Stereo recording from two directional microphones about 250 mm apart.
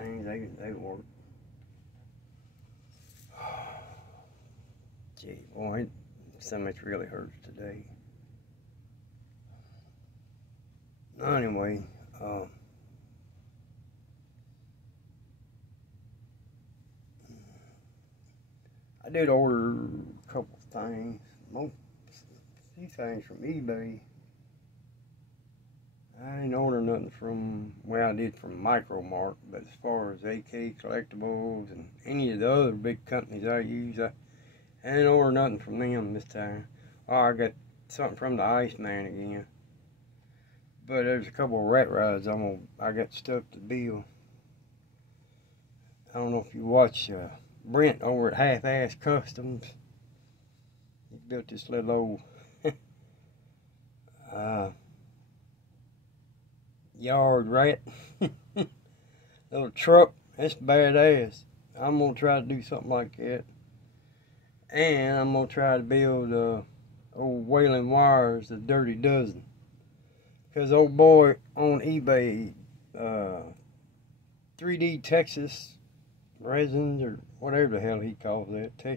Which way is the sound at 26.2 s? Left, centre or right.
Left.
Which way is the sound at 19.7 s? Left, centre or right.
Left.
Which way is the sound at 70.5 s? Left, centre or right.
Left.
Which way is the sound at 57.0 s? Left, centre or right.
Left.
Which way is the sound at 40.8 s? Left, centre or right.
Left.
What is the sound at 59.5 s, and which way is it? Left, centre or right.
Speech, left.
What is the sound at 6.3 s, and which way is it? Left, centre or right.
Speech, left.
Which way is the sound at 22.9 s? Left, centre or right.
Left.